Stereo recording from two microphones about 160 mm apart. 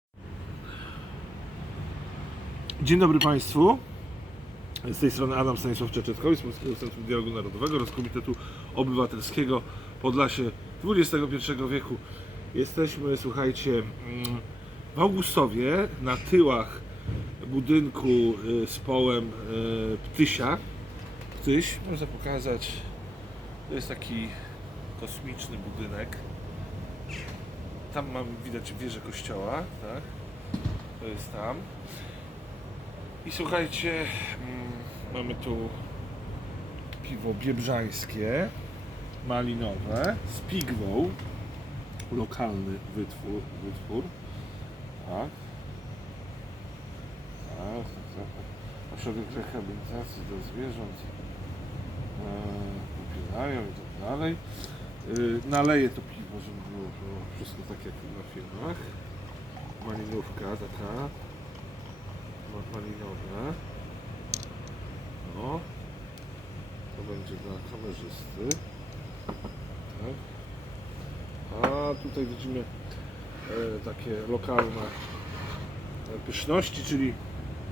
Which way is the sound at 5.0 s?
15° right (ahead or behind).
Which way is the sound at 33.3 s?
5° right (ahead or behind).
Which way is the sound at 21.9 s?
85° right.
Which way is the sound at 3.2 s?
15° right (ahead or behind).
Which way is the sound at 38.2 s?
15° right (ahead or behind).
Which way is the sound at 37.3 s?
90° right.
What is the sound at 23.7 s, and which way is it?
Speech, 25° right (ahead or behind).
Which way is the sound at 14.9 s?
10° right (ahead or behind).